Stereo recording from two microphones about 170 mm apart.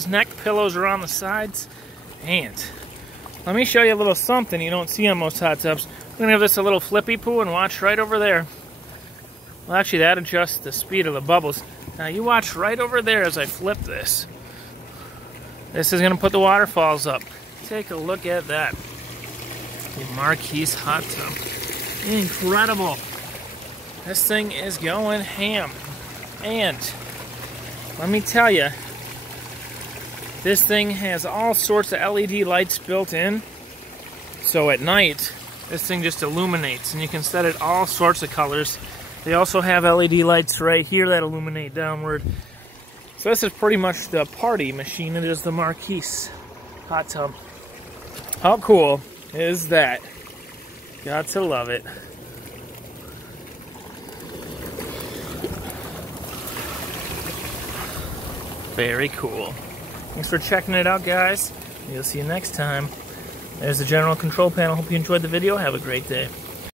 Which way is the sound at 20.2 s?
Centre (ahead or behind).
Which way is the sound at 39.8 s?
25° left (ahead or behind).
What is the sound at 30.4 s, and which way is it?
Speech, 10° left (ahead or behind).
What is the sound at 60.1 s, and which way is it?
Speech, 20° left (ahead or behind).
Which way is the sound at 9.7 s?
5° left (ahead or behind).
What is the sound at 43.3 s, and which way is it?
Speech, 10° left (ahead or behind).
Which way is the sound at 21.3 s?
70° left (ahead or behind).